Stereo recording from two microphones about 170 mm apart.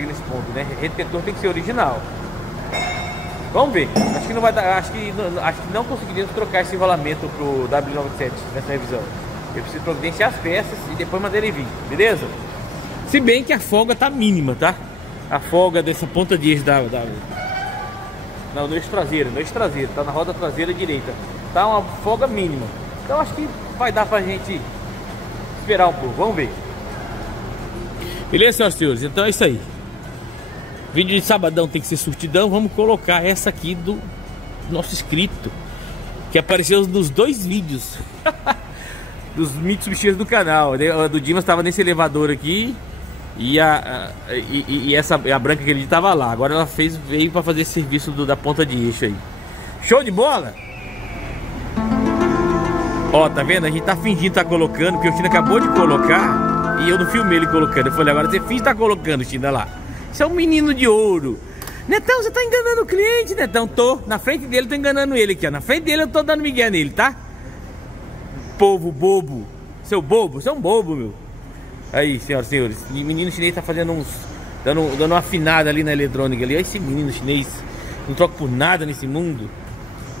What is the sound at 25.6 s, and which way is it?
A man's voice, 20° left (ahead or behind).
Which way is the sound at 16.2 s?
60° left (ahead or behind).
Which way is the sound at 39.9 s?
15° left (ahead or behind).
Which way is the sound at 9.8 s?
10° left (ahead or behind).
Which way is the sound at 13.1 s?
60° left (ahead or behind).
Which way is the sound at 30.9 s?
40° left (ahead or behind).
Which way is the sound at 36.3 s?
45° left (ahead or behind).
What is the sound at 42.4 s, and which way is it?
Speech, 25° left (ahead or behind).